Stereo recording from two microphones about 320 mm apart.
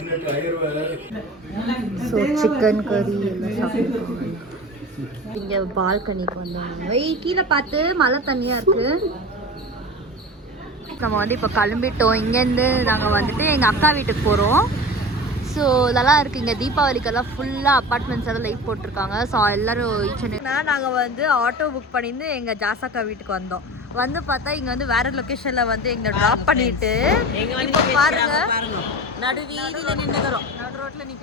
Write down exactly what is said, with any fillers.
So chicken கறி எல்லாம் சாப்பிடுவோம். இங்கே பால்கனிக்கு வந்தோம். கீழே பார்த்து மழை தண்ணியாக இருக்குது. நம்ம வந்து இப்போ கிளம்பிட்டோம். இங்கேருந்து நாங்கள் வந்துட்டு எங்கள் அக்கா வீட்டுக்கு போகிறோம். ஸோ இதெல்லாம் இருக்குது. இங்கே தீபாவளிக்கெல்லாம் ஃபுல்லாக அப்பார்ட்மெண்ட்ஸ் எல்லாம் லைட் போட்டிருக்காங்க. ஸோ எல்லோரும் ஈச்சனா நாங்கள் வந்து ஆட்டோ புக் பண்ணியிருந்து எங்கள் ஜாசாக்கா வீட்டுக்கு வந்தோம். வந்து பார்த்தா இங்கே வந்து வேறு லொக்கேஷனில் வந்து எங்களை ட்ராப் பண்ணிவிட்டு இப்போ பாருங்கள் நடு வீதியில் நின்றுக்கிறோம். நடு ரோட்டில் நிற்க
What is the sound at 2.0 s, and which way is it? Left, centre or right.
A man's voice, centre.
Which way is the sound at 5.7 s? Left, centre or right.
Right.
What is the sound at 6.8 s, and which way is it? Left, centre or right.
A woman's voice, centre.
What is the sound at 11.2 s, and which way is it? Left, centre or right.
Speech, centre.